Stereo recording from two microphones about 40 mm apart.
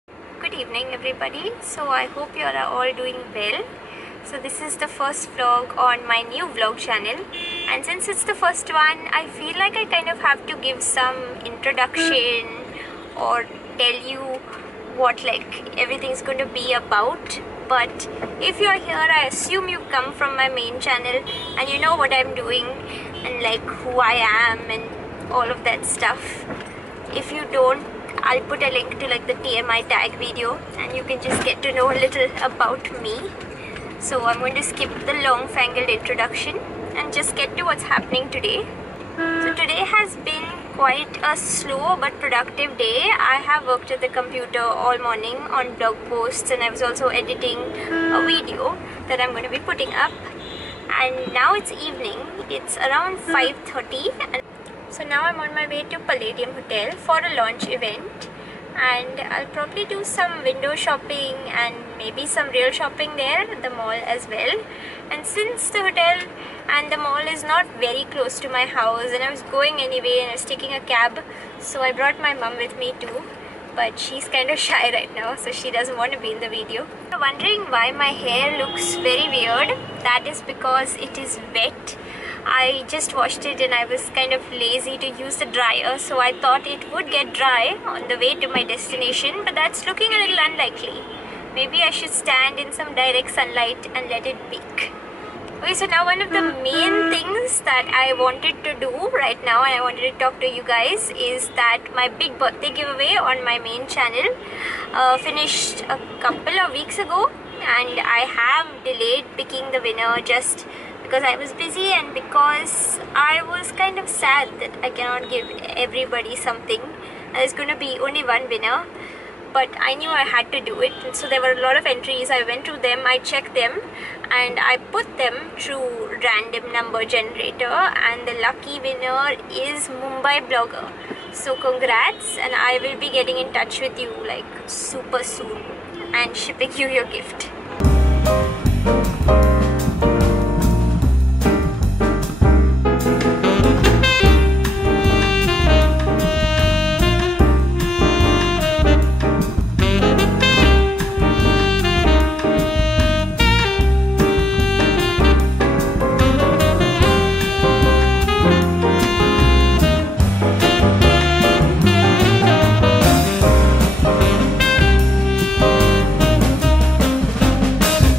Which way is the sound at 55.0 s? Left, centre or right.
Centre.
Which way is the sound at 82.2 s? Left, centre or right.
Centre.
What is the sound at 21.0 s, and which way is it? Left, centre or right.
A woman's voice, centre.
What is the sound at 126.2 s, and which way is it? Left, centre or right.
A woman's voice, centre.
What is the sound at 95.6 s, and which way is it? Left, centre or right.
A woman's voice, centre.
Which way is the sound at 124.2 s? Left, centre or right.
Centre.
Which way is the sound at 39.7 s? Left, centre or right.
Centre.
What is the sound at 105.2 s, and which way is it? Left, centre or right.
A woman's voice, centre.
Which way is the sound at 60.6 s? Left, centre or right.
Centre.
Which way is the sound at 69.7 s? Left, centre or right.
Centre.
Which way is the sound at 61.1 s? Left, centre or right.
Right.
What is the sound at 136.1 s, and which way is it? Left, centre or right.
Speech, centre.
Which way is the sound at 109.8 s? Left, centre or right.
Centre.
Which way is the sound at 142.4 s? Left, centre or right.
Centre.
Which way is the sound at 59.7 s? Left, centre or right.
Right.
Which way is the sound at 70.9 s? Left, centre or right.
Centre.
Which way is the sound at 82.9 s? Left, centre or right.
Centre.